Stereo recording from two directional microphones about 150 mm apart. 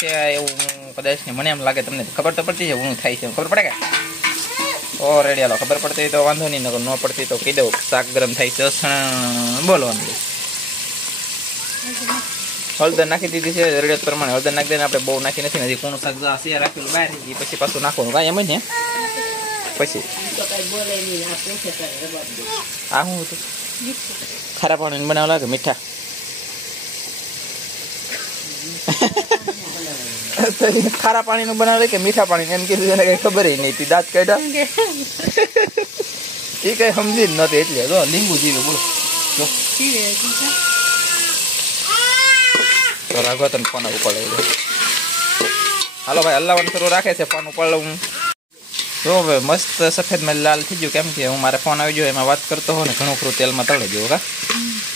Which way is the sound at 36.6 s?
10° right (ahead or behind).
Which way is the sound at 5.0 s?
10° left (ahead or behind).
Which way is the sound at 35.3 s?
70° right (ahead or behind).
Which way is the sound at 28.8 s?
40° right (ahead or behind).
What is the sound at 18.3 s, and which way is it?
Speech, 35° right (ahead or behind).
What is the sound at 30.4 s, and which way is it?
Speech, 30° right (ahead or behind).